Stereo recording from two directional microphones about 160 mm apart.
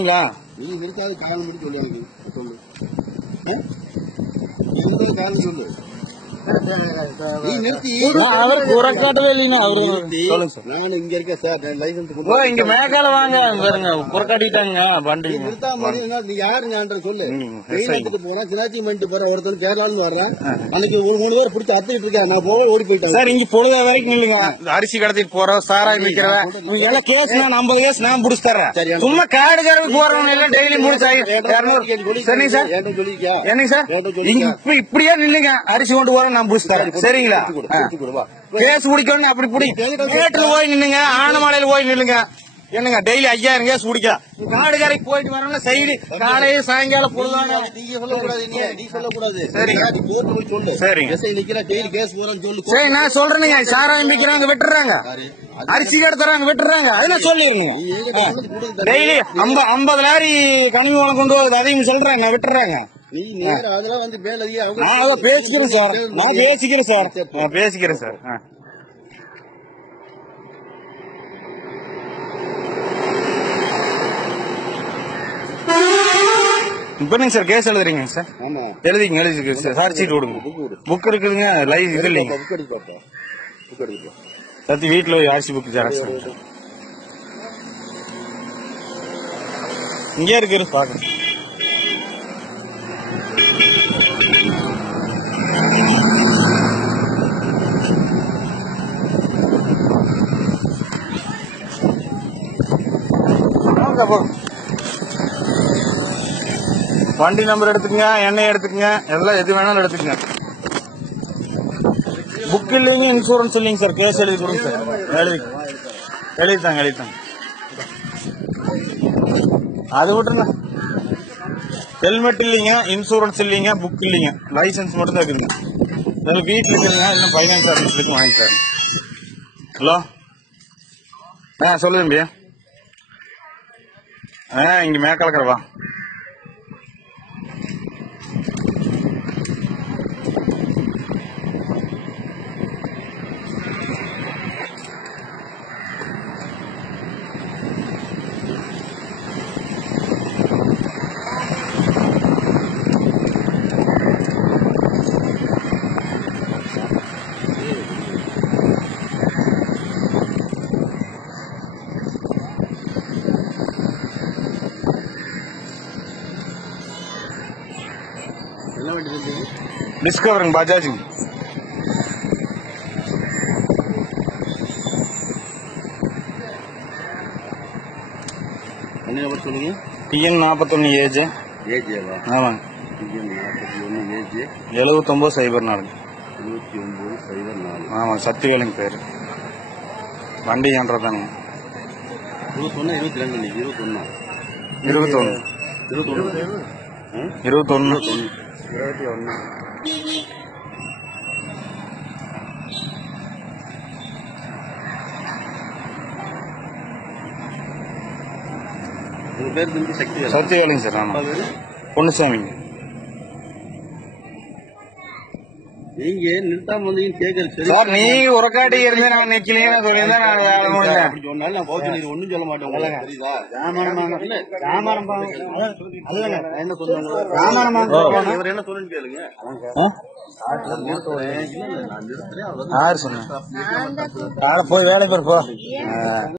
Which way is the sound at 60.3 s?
45° left (ahead or behind).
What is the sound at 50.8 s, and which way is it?
Speech, centre (ahead or behind).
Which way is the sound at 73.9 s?
20° right (ahead or behind).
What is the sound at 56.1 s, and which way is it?
Speech, 30° left (ahead or behind).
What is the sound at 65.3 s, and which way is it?
Speech, 35° left (ahead or behind).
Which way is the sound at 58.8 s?
Centre (ahead or behind).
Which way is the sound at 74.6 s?
Centre (ahead or behind).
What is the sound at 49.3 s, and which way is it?
Speech, centre (ahead or behind).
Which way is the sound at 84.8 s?
Centre (ahead or behind).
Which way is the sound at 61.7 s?
50° left (ahead or behind).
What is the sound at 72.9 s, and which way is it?
Vehicle, centre (ahead or behind).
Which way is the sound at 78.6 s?
60° left (ahead or behind).